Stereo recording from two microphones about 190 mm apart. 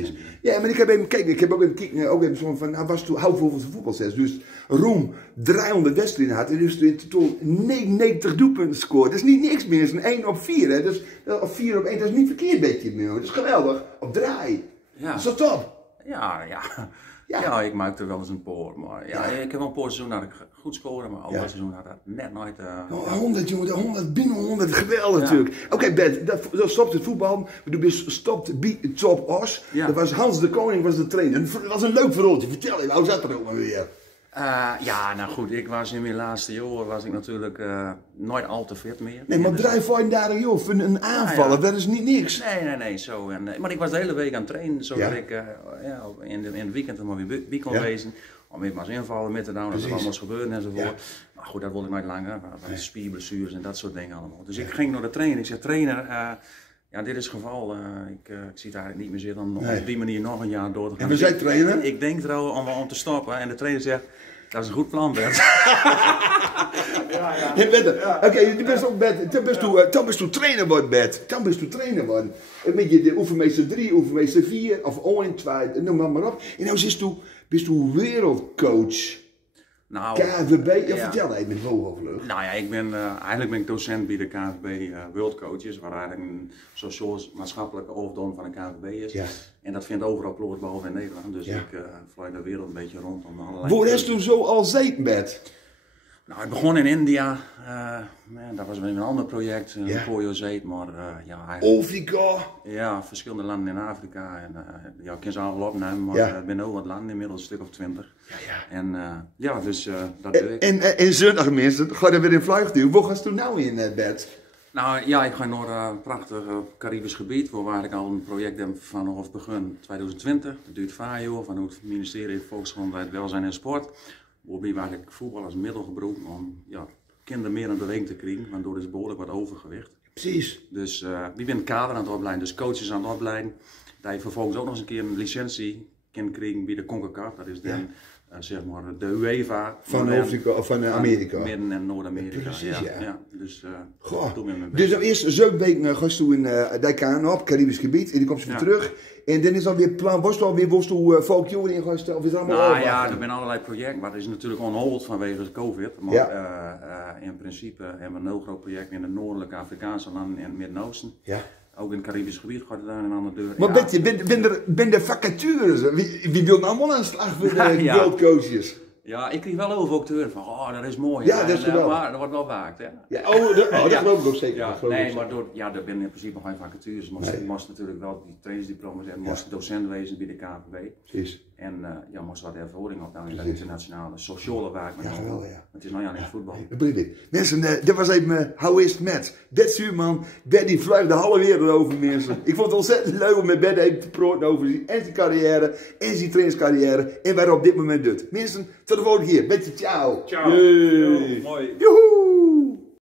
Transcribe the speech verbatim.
Ja, maar ik heb even gekeken, ik heb ook even gekeken, ook even van, nou was toen, hoeveel van zijn voetbalsets. Dus Roem driehonderd wedstrijden had en dus in totaal negenennegentig doelpunten scoort. Dat is niet niks meer, dat is een één op vier, hè. Dat is, of vier op één, dat is niet verkeerd beetje meer, dat is geweldig. Op draai. Ja. Dat is toch top? Ja, ja. Ja. Ja, ik maak er wel eens een poor, maar ja, ja. Ik heb wel een poor seizoen dat ik goed scoren, maar alle ja. seizoen had dat net nooit... Uh, honderd jongen, honderd, binnen honderd, geweldig ja. natuurlijk. Oké okay, Bert, dat, dat stopt het voetbal, we doen dus stopt bij Top Os. Ja. Dat was Hans de Koning was de trainer, dat was een leuk verhaaltje, vertel je, hoe zat er ook maar weer? Uh, ja, nou goed, ik was in mijn laatste jaar was ik natuurlijk uh, nooit al te fit meer. Nee, maar drie vijfendertig jaar voor een aanvaller, ja, ja. dat is niet niks. Nee, nee, nee, zo. En, maar ik was de hele week aan het trainen, zodat ja. ik uh, ja, in, de, in het weekend maar weer bij kon ja. wezen. Om weer maar eens invallen, met te doen, dat er allemaal gebeurde enzovoort. Ja. Maar goed, dat wilde ik nooit langer, nee. spierblessures en dat soort dingen allemaal. Dus ja. ik ging naar de trainer, ik zei, trainer, uh, ja, dit is het geval. Uh, ik, uh, ik zie het eigenlijk niet meer zitten om nee. op die manier nog een jaar door te gaan. En we zijn trainer? Ik, ik denk er al om, om te stoppen en de trainer zegt, dat is een goed plan, Bert. ja, ja. ja. Oké, okay, je bent ook Bert. Dan bent ja. uh, je trainer worden, Bert. Dan bent je trainer worden. Met je de oefenmeester drie, oefenmeester vier, of één, twee, noem maar, maar op. En nou bist je, bist je wereldcoach. Nou, K V B, ja, ja. vertel even met vogelvlucht. Nou ja, ik ben, uh, eigenlijk ben ik docent bij de K V B uh, World Coaches, waar eigenlijk een sociaal-maatschappelijke overdom van de K V B is. Ja. En dat vindt overal plaats, behalve in Nederland. Dus ja. ik uh, vlieg de wereld een beetje rond om allerlei... Waar is toen zo al zeten, Bert? Nou, ik begon in India. Uh, man, dat was weer een ander project, een ja. Koyo zeet, maar uh, ja... Afrika? Ja, verschillende landen in Afrika. En, uh, ja, ik kan ze allemaal opnemen, maar ja. uh, ik ben ook wat landen, inmiddels een stuk of twintig. Ja, ja. En uh, ja, dus uh, dat doe ik. En, en, en zondag mensen, ga je dan weer in vliegtuig? Waar ga je toen nou in, uh, Bert? Nou ja, ik ga naar uh, een prachtig uh, Caribisch gebied, waar ik al een project heb vanaf begin twintig twintig. Dat duurt vijf jaar, van het ministerie Volksgezondheid, Welzijn en Sport. Waarbij waar ik voetbal als middel gebruik om ja, kinderen meer in beweging te krijgen, want door is behoorlijk wat overgewicht. Precies. Dus uh, ik ben kader aan het opleiden, dus coaches aan het opleiden. Dat je vervolgens ook nog eens een keer een licentie kan krijgen bij de CONCACAF, dat is de, ja. uh, zeg maar de UEFA van, Afrika, van Amerika. Midden- en Noord-Amerika. Precies, ja. ja. ja. Dus, uh, Goh. dus dan eerst zeven weken ga je in uh, Dakar op, Caribisch gebied, en dan kom je weer ja. terug. En dan is dan weer plan, was het alweer, was het uh, folkjaren in gaan stellen, of is het allemaal Nou over? Ja, er zijn allerlei projecten, maar dat is natuurlijk onhold vanwege de COVID. Maar ja. uh, uh, in principe hebben we een heel groot project in de noordelijke Afrikaanse landen en het Midden-Oosten. Ja. Ook in het Caribisch gebied gaat het daar een andere deur. Maar ja. ben, je, ben, ben, er, ben er vacatures? Wie, wie wil nou allemaal aan de slag voor de ja. wereldcoaches? Ja, ik kreeg wel over ook te horen van, oh dat is mooi. Ja, ja dat is en, geweldig. Maar dat wordt wel waard, hè? Ja, oh, de, oh dat ja. geloof ik ook zeker. Ja, nee, ook maar door, ja, er zijn in principe nog geen vacatures. Je moest, nee. moest natuurlijk wel die trainingsdiploma's hebben, moest ja. docent wezen bij de K V B. Precies. En uh, ja, moest wat ervaring op in dat internationale sociale werk. Maar ja, wel, ja. Het is nou ja niet ja. voetbal. Nee, mensen, uh, dit was even, uh, how is het met? Bert Zuurman, Bert die vlucht de halve wereld over mensen. Ik vond het ontzettend leuk om met Bert even te praten over zijn en zijn carrière, en zijn trainingscarrière, en waar hij op dit moment doet. Mensen, tot de volgende keer. Betje, ciao. Ciao. Yo, mooi. Joehoe.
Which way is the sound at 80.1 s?
35° right (ahead or behind).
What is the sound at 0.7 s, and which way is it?
Speech, 10° right (ahead or behind).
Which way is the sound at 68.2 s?
15° right (ahead or behind).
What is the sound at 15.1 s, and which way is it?
Speech, 20° right (ahead or behind).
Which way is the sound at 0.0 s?
30° right (ahead or behind).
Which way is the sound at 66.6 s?
35° right (ahead or behind).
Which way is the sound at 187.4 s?
10° right (ahead or behind).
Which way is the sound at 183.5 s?
30° right (ahead or behind).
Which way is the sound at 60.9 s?
40° right (ahead or behind).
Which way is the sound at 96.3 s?
Centre (ahead or behind).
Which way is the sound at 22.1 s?
10° left (ahead or behind).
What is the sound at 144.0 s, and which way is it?
A man's voice, 40° right (ahead or behind).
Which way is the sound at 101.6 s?
45° right (ahead or behind).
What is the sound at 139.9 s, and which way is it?
Speech, 40° right (ahead or behind).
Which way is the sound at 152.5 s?
5° left (ahead or behind).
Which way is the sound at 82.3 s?
Centre (ahead or behind).